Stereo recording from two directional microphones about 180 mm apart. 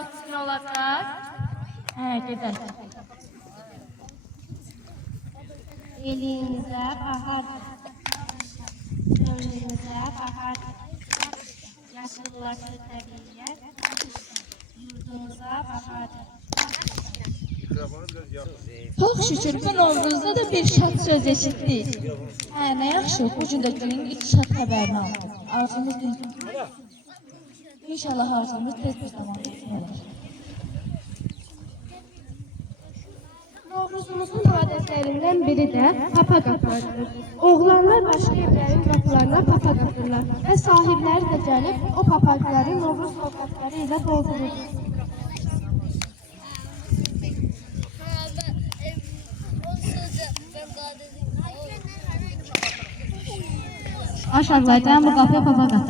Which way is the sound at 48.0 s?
45° right (ahead or behind).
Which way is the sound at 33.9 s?
50° left (ahead or behind).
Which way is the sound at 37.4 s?
55° left (ahead or behind).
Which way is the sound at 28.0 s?
55° left (ahead or behind).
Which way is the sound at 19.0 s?
35° left (ahead or behind).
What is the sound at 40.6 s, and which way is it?
Speech, 35° left (ahead or behind).